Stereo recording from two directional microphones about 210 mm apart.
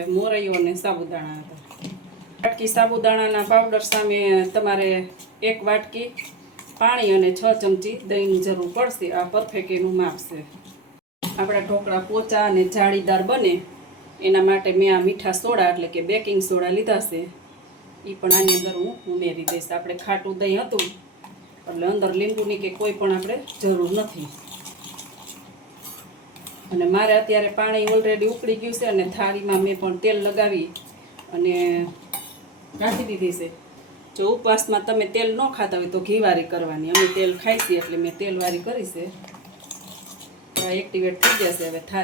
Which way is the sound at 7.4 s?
55° right (ahead or behind).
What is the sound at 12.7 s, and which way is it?
A woman's voice, 45° right (ahead or behind).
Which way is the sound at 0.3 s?
50° right (ahead or behind).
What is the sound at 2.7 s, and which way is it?
Speech, 50° right (ahead or behind).